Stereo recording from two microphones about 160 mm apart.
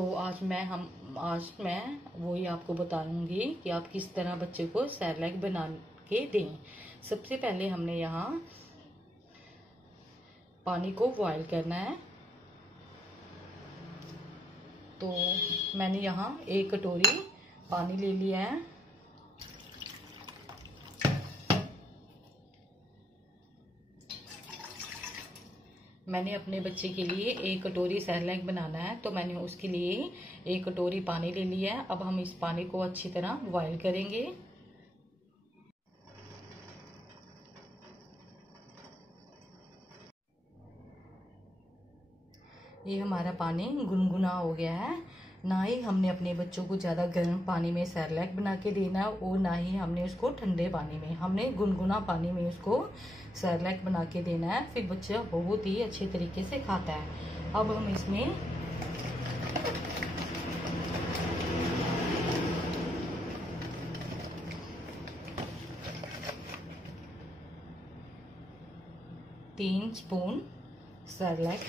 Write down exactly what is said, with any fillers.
तो आज मैं हम आज मैं वही आपको बताऊंगी कि आप किस तरह बच्चे को सेरेलैक बना के दें। सबसे पहले हमने यहाँ पानी को बॉयल करना है। तो मैंने यहाँ एक कटोरी पानी ले लिया है। मैंने अपने बच्चे के लिए एक कटोरी सेरेलैक बनाना है, तो मैंने उसके लिए एक कटोरी पानी ले लिया है। अब हम इस पानी को अच्छी तरह बॉयल करेंगे। ये हमारा पानी गुनगुना हो गया है। ना ही हमने अपने बच्चों को ज़्यादा गर्म पानी में सेरेलैक बना के देना है और ना ही हमने उसको ठंडे पानी में, हमने गुनगुना पानी में उसको सेरेलैक बना के देना है। फिर बच्चा बहुत ही अच्छे तरीके से खाता है। अब हम इसमें तीन स्पून सेरेलैक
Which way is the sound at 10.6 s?
10° right (ahead or behind).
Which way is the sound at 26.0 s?
10° right (ahead or behind).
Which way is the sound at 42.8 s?
Centre (ahead or behind).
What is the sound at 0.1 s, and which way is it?
Speech, centre (ahead or behind).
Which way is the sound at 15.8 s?
15° right (ahead or behind).